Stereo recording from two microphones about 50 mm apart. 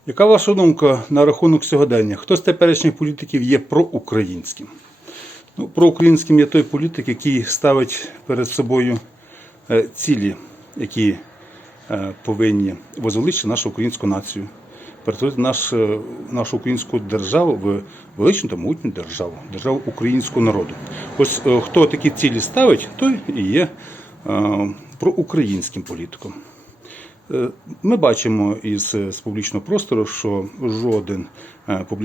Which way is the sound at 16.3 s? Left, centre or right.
Left.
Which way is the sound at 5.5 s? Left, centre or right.
Left.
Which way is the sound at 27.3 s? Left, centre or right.
Left.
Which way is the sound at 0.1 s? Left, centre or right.
Left.